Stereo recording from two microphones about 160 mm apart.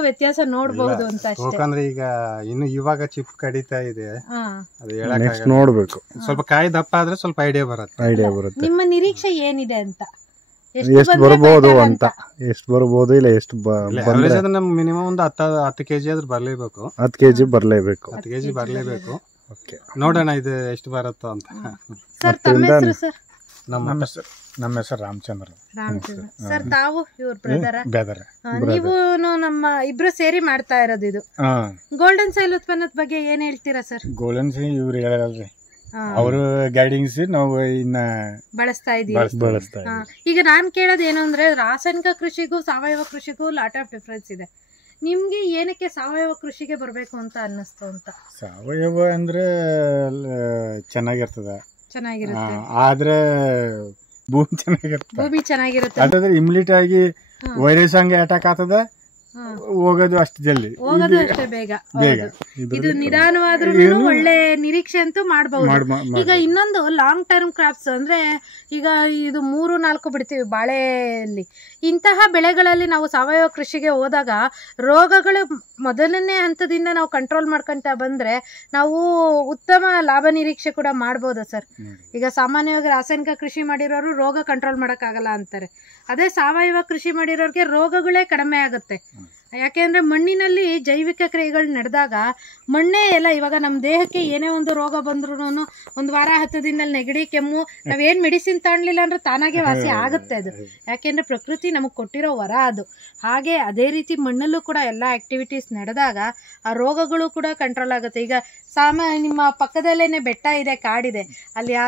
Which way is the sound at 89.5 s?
90° left.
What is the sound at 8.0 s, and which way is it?
Speech, 25° right (ahead or behind).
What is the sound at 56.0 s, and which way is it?
Speech, 25° right (ahead or behind).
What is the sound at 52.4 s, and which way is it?
Speech, 30° right (ahead or behind).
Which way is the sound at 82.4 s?
35° left (ahead or behind).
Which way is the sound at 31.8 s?
90° left.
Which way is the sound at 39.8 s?
90° left.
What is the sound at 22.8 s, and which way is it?
Speech, 45° left (ahead or behind).